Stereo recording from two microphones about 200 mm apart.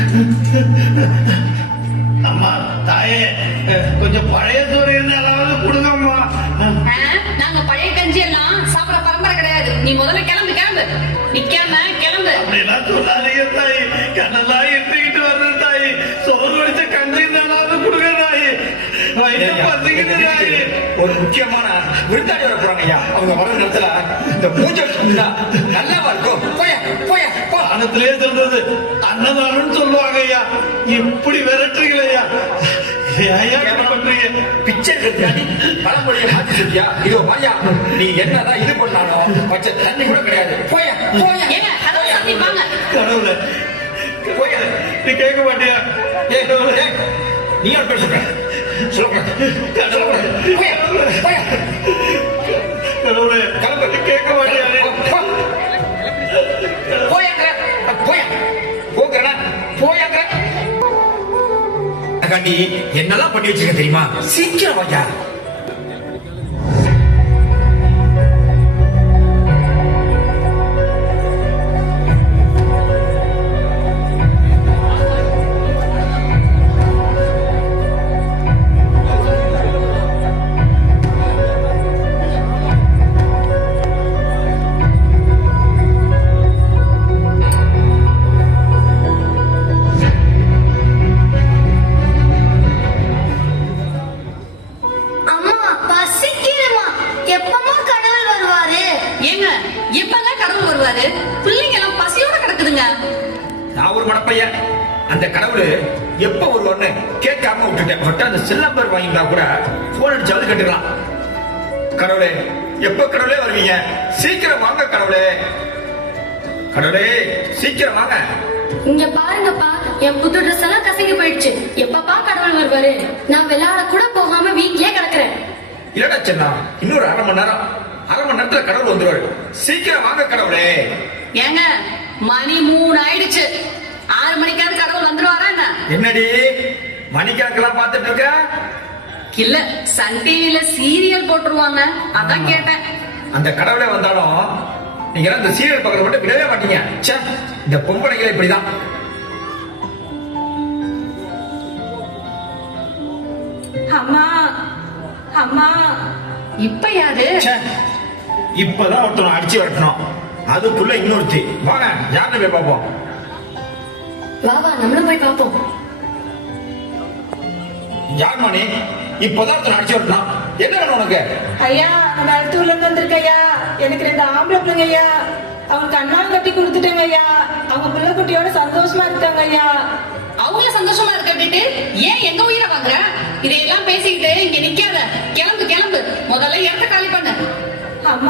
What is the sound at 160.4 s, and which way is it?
A man's voice, 50° left (ahead or behind).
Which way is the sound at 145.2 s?
60° left (ahead or behind).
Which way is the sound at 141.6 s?
60° left (ahead or behind).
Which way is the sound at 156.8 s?
50° left (ahead or behind).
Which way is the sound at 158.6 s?
45° left (ahead or behind).